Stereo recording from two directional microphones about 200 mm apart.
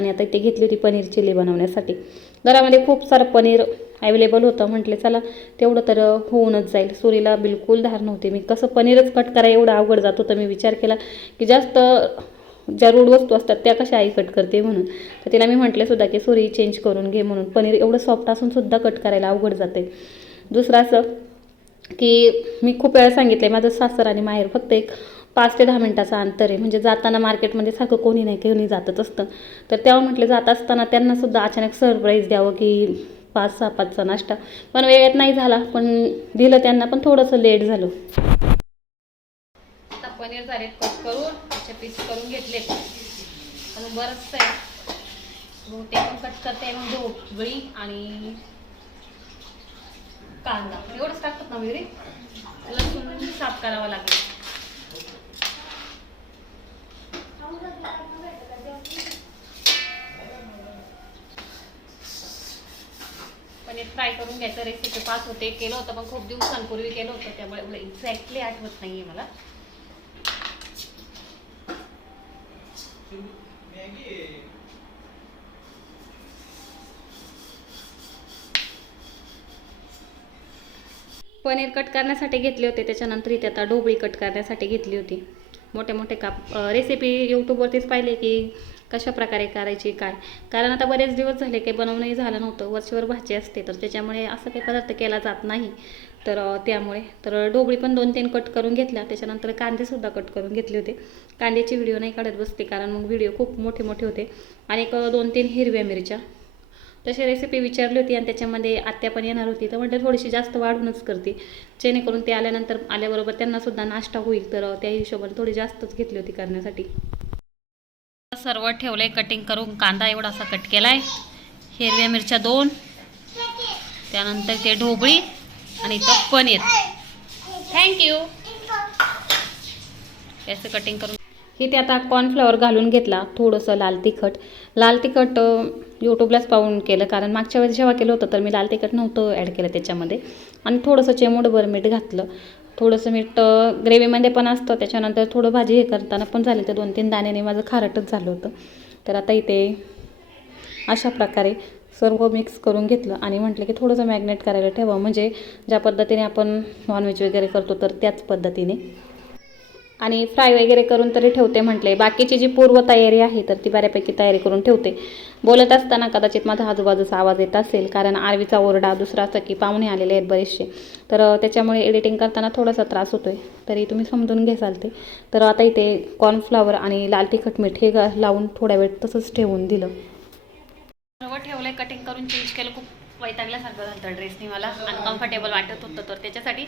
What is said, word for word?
आणि आता इथे घेतली होती पनीर चिली बनवण्यासाठी. घरामध्ये खूप सारं पनीर अवेलेबल होतं. म्हटले चला तेवढं तर होऊनच जाईल. सुरीला बिलकुल धार नव्हती. मी कसं पनीरच कट करा एवढं अवघड जात होतं. मी विचार केला की जास्त ज्या रूढ वस्तू असतात त्या कशा आई कट करते म्हणून. तर तिला मी म्हटले सुद्धा की सुरी चेंज करून घे म्हणून. पनीर एवढं सॉफ्ट असून सुद्धा कट करायला अवघड जाते. दुसरं असं की मी खूप वेळा सांगितलं आहे माझं सासर आणि माहेर फक्त एक पाच ते दहा मिनटाचं अंतर आहे. म्हणजे जाताना मार्केटमध्ये सारखं कोणी नाही कोणी जातच असतं. तर तेव्हा म्हटलं जात असताना त्यांनासुद्धा अचानक सरप्राईज द्यावं की पाच सहा पाचचा नाश्ता. पण वेळेत नाही झाला पण दिलं त्यांना, पण थोडंसं लेट झालं. आता पनीर झाले कट करून त्याचे पीस करून घेतले. अजून बरंचसं आहे ते पण कट करते. मग ढोबळी आणि कांदा एवढंच टाकतात ना वगैरे. लसूण साफ करावा लागेल. पनीर फ्राय करून घ्यायचं रेसिपी पास होते. केलं होतं पण खूप दिवसांपूर्वी केलं होतं त्यामुळे एवढं एक्झॅक्टली आठवत नाहीये मला. पनीर कट करण्यासाठी घेतले होते. त्याच्यानंतर इथे आता ढोबळी कट करण्यासाठी घेतली होती. मोठे मोठे काप रेसिपी यूट्यूबवरतीच पाहिले की कशा प्रकारे करायची काय. कारण आता बरेच दिवस झाले काही बनवणंही झालं नव्हतं. वरचीवर भाजी असते तर त्याच्यामुळे असं काही पदार्थ केला जात नाही. तर त्यामुळे तर ढोबळी पण दोन तीन कट करून घेतल्या. त्याच्यानंतर कांदेसुद्धा कट करून घेतले होते. कांद्याची व्हिडिओ नाही काढत बसते कारण मग व्हिडिओ खूप मोठे मोठे होते. आणि एक दोन तीन हिरव्या मिरच्या तशी रेसिपी विचारली होती आणि त्याच्यामध्ये आत्या पण येणार होती. तर म्हटलं थोडीशी जास्त वाढूनच करते जेणेकरून ते आल्यानंतर आल्याबरोबर त्यांनासुद्धा नाश्ता होईल. तर त्या हिशोबाने थोडी जास्तच घेतली होती करण्यासाठी. सर्व ठेवले कटिंग करून. कांदा एवढासा कट केलाय, हिरव्या मिरच्या दोन, त्यानंतर ते ढोबळी आणि इथं पनीर. थँक्यू. याचं कटिंग करून हे ते आता कॉर्नफ्लॉवर घालून घेतला. थोडंसं लाल तिखट. लाल तिखट यूट्यूबलाच पाहून केलं कारण मागच्या वेळेस जेव्हा केलं होतं तर मी लाल तिखट नव्हतं ॲड केलं त्याच्यामध्ये. आणि थोडंसं चिमूटभर मीठ घातलं. थोडंसं मीठ ग्रेव्हीमध्ये पण असतं. त्याच्यानंतर थोडं भाजी हे करताना पण झाली तर दोन तीन दाण्याने माझं खारटच झालं होतं. तर आता इथे अशा प्रकारे सर्व मिक्स करून घेतलं आणि म्हटलं की थोडंसं मॅग्नेट करायला ठेवा म्हणजे ज्या पद्धतीने आपण नॉनव्हेज वगैरे करतो तर त्याच पद्धतीने. आणि फ्राय वगैरे करून तरी ठेवते म्हटले. बाकीची जी पूर्व तयारी आहे तर ती बऱ्यापैकी तयारी करून ठेवते. बोलत असताना कदाचित माझा आजूबाजूचा आवाज येत असेल कारण आरवीचा ओरडा. दुसरा असं की पाहुणे आलेले आहेत बरेचसे तर त्याच्यामुळे एडिटिंग करताना थोडासा त्रास होतो आहे. तरी तुम्ही समजून घ्याल ते. तर आता इथे कॉर्नफ्लॉवर आणि लाल तिखट मीठ हे लावून थोड्या वेळ तसंच ठेवून दिलं. सर्व ठेवलं कटिंग करून चेंज केलं. खूप वैतागल्यासारखं झालं ड्रेसनी मला. अनकम्फर्टेबल वाटत होतं तर त्याच्यासाठी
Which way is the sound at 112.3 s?
20° right (ahead or behind).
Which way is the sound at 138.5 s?
5° left (ahead or behind).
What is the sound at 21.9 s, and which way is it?
A woman's voice, 5° left (ahead or behind).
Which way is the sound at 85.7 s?
15° right (ahead or behind).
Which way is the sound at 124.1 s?
5° right (ahead or behind).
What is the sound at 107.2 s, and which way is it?
A woman's voice, 15° right (ahead or behind).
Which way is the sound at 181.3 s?
Centre (ahead or behind).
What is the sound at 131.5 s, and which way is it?
A woman's voice, 15° left (ahead or behind).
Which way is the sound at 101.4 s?
15° right (ahead or behind).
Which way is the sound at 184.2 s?
Centre (ahead or behind).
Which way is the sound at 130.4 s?
5° right (ahead or behind).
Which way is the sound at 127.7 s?
5° right (ahead or behind).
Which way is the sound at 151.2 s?
10° left (ahead or behind).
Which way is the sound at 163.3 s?
10° left (ahead or behind).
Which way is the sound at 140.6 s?
5° left (ahead or behind).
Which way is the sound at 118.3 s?
Centre (ahead or behind).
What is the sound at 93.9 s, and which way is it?
A woman's voice, 15° right (ahead or behind).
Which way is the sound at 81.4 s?
15° right (ahead or behind).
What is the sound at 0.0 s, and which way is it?
A woman's voice, 10° left (ahead or behind).